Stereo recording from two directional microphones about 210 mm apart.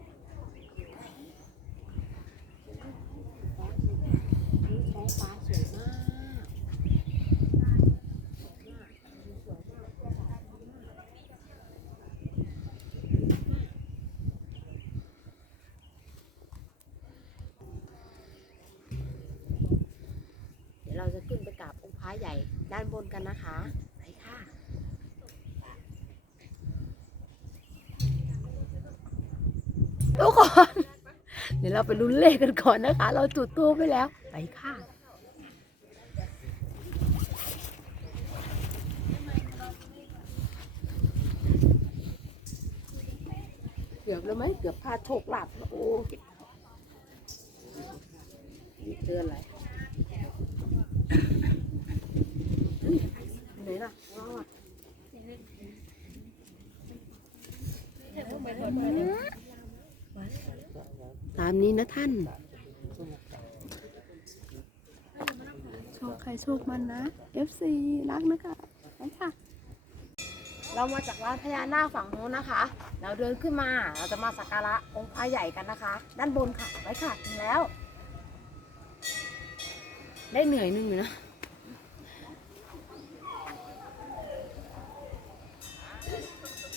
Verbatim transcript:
ท้องฟ้าสวยมากเราจะขึ้นไปกราบองค์พระใหญ่ด้านบนกันนะคะไปค่ะทุกคนเดี๋ยวเราไปลุ้นเลขกันก่อนนะคะเราจุดธูปไปแล้วไปค่ะเกือบแล้วไหมเกือบพลาดโชคลาภโอ้นี่เจออะไรไหนล่ะว้าวตามนี้นะท่านโชคใครโชคมันนะ เอฟ ซี รักนะคะไปค่ะเรามาจากร้านพญานาคฝั่งโน้นนะคะเราเดินขึ้นมาเราจะมาสักการะองค์พระใหญ่กันนะคะด้านบนค่ะไปค่ะถึงแล้วได้เหนื่อยนึงอยู่นะ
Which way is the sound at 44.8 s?
10° left (ahead or behind).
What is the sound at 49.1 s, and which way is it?
Speech, 15° left (ahead or behind).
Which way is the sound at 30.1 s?
Centre (ahead or behind).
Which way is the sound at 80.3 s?
35° left (ahead or behind).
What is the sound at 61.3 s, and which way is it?
Speech, 40° left (ahead or behind).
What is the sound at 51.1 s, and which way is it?
Dog, 50° right (ahead or behind).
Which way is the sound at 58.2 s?
35° right (ahead or behind).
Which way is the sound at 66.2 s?
10° right (ahead or behind).